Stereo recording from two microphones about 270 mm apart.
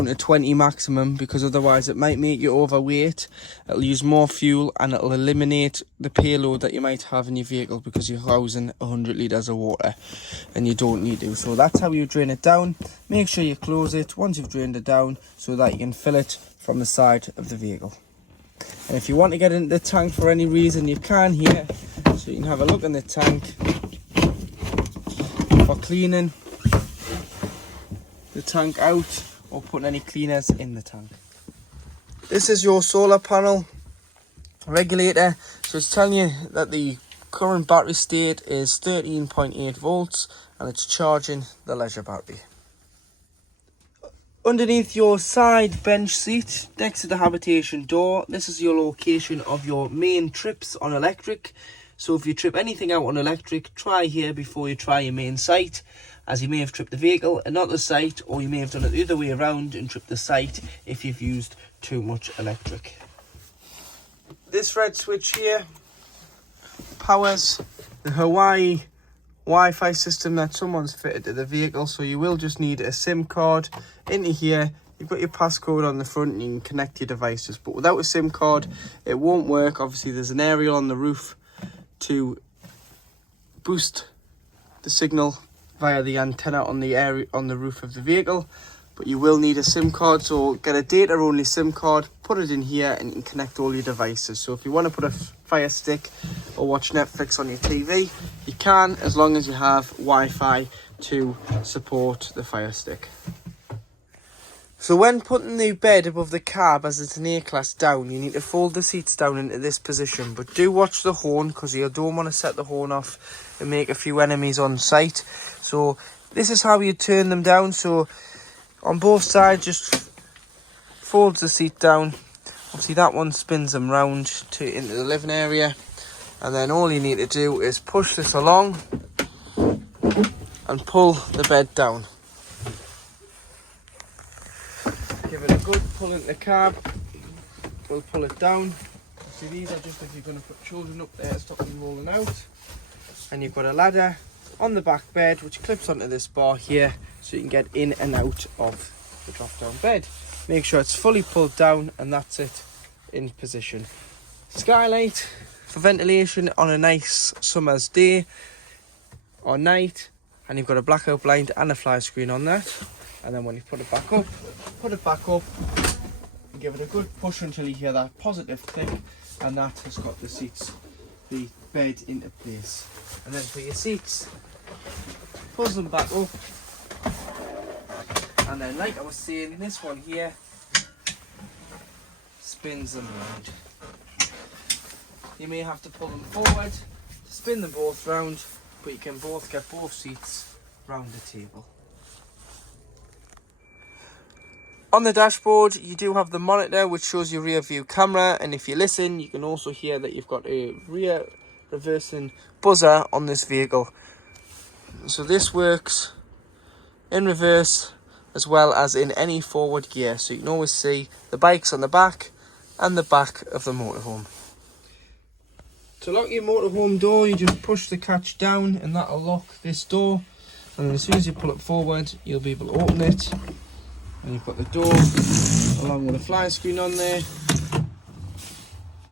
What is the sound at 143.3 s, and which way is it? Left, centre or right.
Speech, right.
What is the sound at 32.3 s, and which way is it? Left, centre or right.
Speech, centre.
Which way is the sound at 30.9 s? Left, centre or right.
Left.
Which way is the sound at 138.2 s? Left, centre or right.
Right.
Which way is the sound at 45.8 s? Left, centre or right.
Centre.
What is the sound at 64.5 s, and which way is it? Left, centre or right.
Speech, centre.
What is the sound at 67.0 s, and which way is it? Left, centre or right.
Speech, centre.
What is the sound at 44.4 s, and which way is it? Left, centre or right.
Speech, centre.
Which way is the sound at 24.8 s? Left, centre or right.
Centre.